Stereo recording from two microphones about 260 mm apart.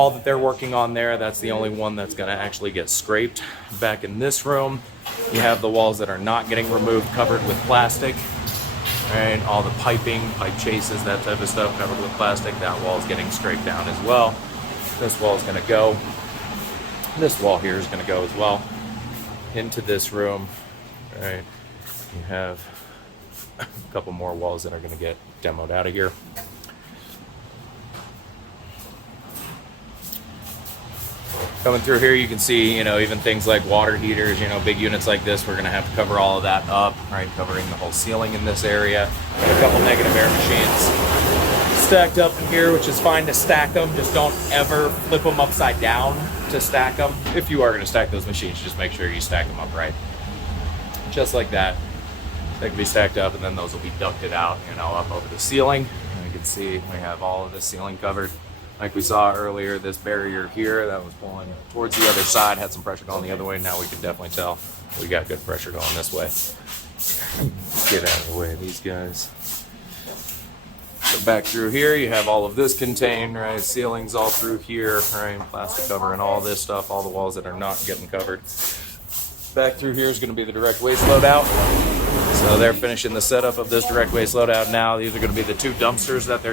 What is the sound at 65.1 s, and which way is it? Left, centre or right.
Speech, centre.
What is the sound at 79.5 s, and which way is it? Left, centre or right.
Speech, centre.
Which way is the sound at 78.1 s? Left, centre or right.
Centre.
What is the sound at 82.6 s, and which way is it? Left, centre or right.
Speech, centre.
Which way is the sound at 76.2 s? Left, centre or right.
Centre.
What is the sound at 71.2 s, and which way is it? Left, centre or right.
Speech, centre.